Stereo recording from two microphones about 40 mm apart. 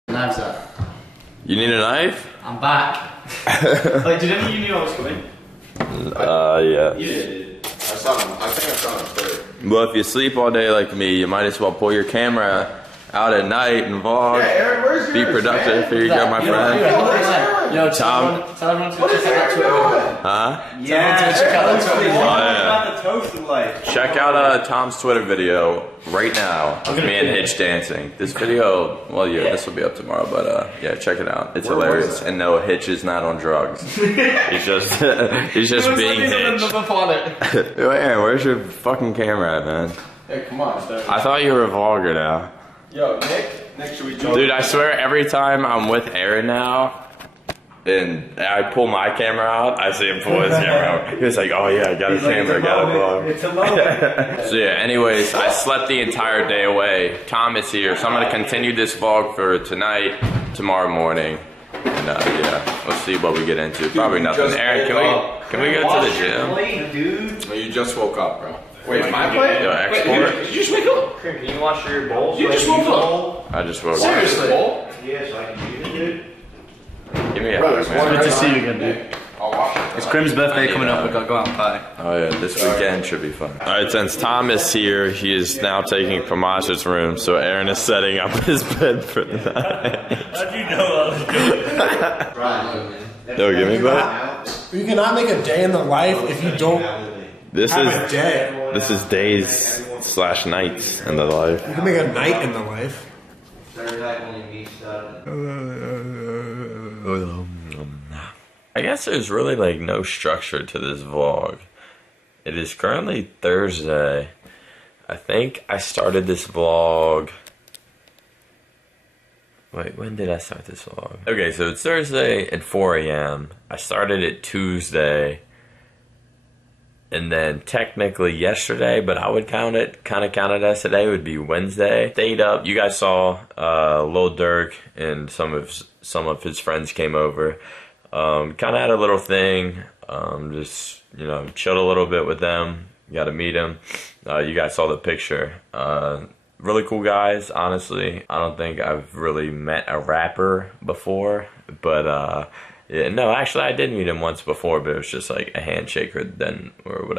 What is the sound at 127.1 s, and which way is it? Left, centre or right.
Speech, centre.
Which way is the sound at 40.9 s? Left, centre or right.
Centre.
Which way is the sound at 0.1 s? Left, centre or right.
Centre.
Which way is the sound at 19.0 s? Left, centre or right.
Centre.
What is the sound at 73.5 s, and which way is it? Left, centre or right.
Speech, centre.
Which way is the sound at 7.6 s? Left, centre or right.
Centre.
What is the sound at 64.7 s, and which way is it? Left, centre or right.
A man's voice, left.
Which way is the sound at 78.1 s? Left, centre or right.
Centre.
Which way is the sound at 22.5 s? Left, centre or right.
Centre.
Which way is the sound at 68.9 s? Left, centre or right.
Left.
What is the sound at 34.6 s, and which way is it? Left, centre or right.
A man's voice, right.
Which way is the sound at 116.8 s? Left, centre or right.
Left.